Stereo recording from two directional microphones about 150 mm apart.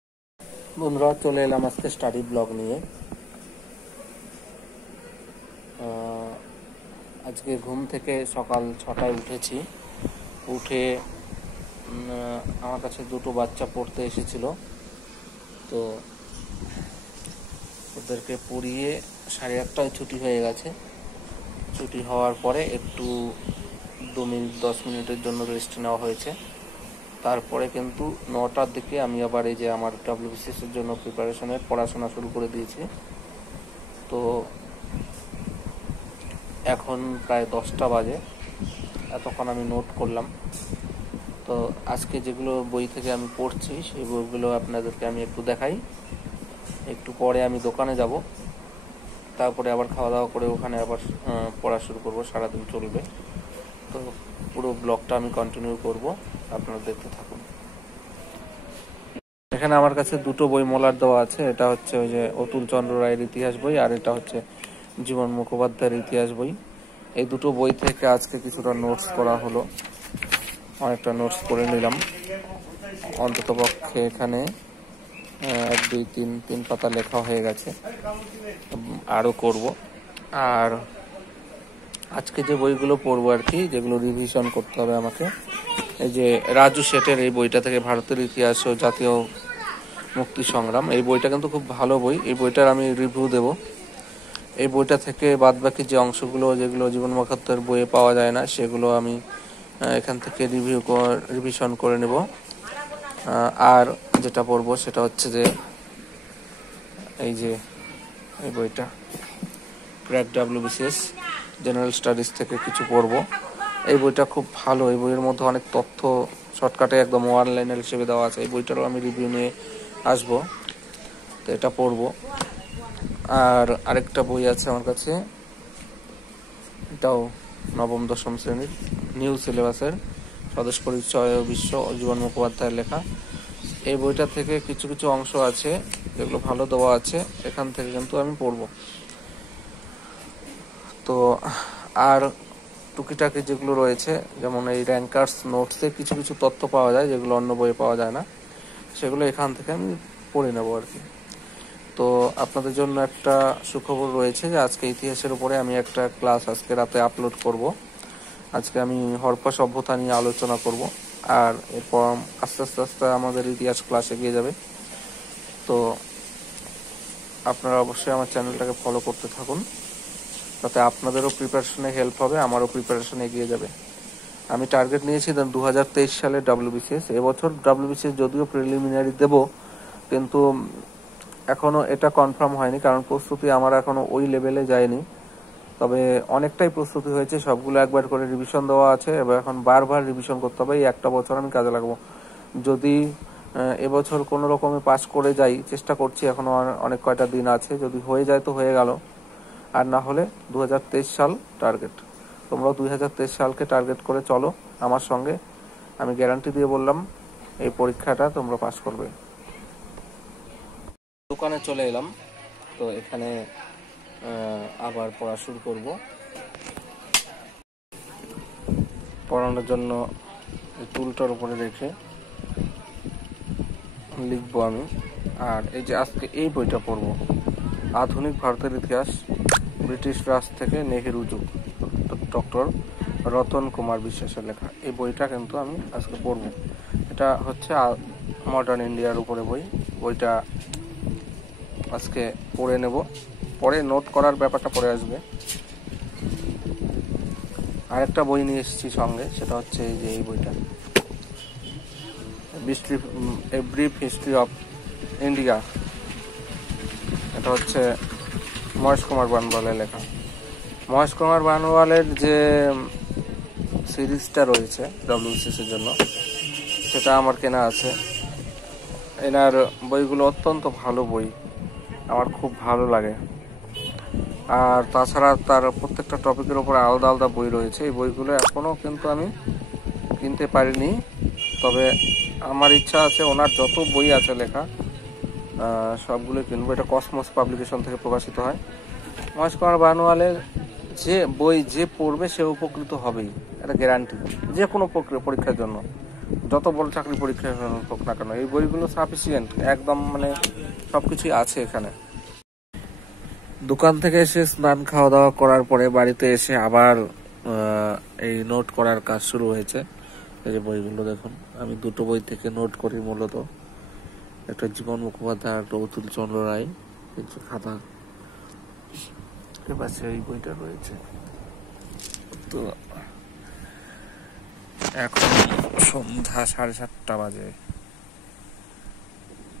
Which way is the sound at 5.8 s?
25° left (ahead or behind).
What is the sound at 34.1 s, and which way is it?
Speech, 5° right (ahead or behind).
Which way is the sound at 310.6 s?
50° right (ahead or behind).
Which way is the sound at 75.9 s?
30° right (ahead or behind).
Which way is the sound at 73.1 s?
20° right (ahead or behind).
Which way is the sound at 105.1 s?
Centre (ahead or behind).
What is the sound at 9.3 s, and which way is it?
Speech, centre (ahead or behind).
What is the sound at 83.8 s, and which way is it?
Speech, 20° right (ahead or behind).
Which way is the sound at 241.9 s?
10° left (ahead or behind).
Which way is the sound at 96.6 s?
15° left (ahead or behind).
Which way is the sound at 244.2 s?
10° left (ahead or behind).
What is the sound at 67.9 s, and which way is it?
Speech, 15° right (ahead or behind).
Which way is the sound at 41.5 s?
Centre (ahead or behind).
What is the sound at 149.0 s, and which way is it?
Speech, 10° left (ahead or behind).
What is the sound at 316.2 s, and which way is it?
Speech, 40° right (ahead or behind).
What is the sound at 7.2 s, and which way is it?
Speech, 25° left (ahead or behind).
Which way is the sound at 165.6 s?
Centre (ahead or behind).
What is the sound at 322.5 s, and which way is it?
Speech, 20° right (ahead or behind).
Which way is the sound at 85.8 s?
15° right (ahead or behind).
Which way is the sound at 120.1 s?
20° left (ahead or behind).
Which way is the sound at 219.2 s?
5° left (ahead or behind).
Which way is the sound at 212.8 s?
25° left (ahead or behind).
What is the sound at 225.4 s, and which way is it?
Speech, 10° left (ahead or behind).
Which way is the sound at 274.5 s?
10° left (ahead or behind).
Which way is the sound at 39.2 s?
Centre (ahead or behind).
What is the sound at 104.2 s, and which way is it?
Speech, 10° right (ahead or behind).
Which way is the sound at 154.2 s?
15° left (ahead or behind).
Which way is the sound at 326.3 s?
60° left (ahead or behind).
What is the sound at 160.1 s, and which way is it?
Speech, 5° right (ahead or behind).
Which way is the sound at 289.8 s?
20° left (ahead or behind).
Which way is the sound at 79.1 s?
5° right (ahead or behind).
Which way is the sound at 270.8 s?
5° left (ahead or behind).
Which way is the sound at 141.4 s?
5° left (ahead or behind).